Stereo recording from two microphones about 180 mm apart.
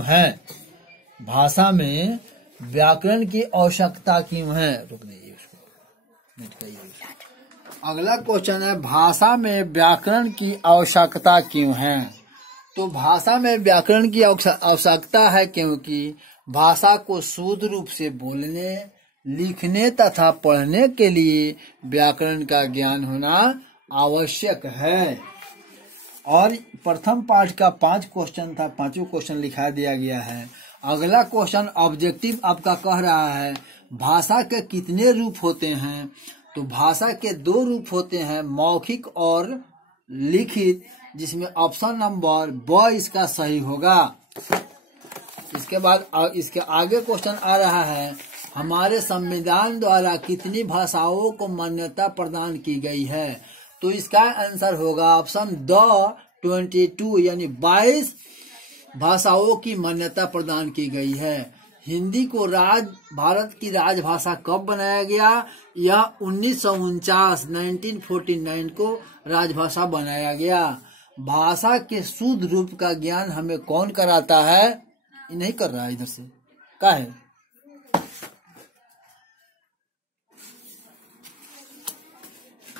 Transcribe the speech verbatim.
है। भाषा में व्याकरण की आवश्यकता क्यों है? रुक दीजिए उसको। अगला क्वेश्चन है, भाषा में व्याकरण की आवश्यकता क्यों है? तो भाषा में व्याकरण की आवश्यकता है क्योंकि भाषा को शुद्ध रूप से बोलने, लिखने तथा पढ़ने के लिए व्याकरण का ज्ञान होना आवश्यक है। और प्रथम पाठ का पांच क्वेश्चन था, पांचों क्वेश्चन लिखा दिया गया है। अगला क्वेश्चन ऑब्जेक्टिव आपका कह रहा है भाषा के कितने रूप होते हैं? तो भाषा के दो रूप होते हैं, मौखिक और लिखित, जिसमें ऑप्शन नंबर ब इसका सही होगा। इसके बाद इसके आगे क्वेश्चन आ रहा है, हमारे संविधान द्वारा कितनी भाषाओं को मान्यता प्रदान की गई है? तो इसका आंसर होगा ऑप्शन द बाईस, यानी बाईस भाषाओं की मान्यता प्रदान की गई है। हिंदी को राज भारत की राजभाषा कब बनाया गया? यह उन्नीस सौ उनचास नाइनटीन फोर्टी नाइन को राजभाषा बनाया गया। भाषा के शुद्ध रूप का ज्ञान हमें कौन कराता है? ये नहीं कर रहा है, इधर से क्या है?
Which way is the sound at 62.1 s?
55° right (ahead or behind).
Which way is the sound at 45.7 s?
50° right (ahead or behind).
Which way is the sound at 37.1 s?
55° right (ahead or behind).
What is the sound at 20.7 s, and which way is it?
Speech, 55° right (ahead or behind).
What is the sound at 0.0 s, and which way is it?
Speech, 55° right (ahead or behind).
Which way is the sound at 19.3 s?
60° right (ahead or behind).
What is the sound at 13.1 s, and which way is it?
Speech, 55° right (ahead or behind).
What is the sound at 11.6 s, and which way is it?
Speech, 40° right (ahead or behind).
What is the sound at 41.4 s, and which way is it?
Speech, 55° right (ahead or behind).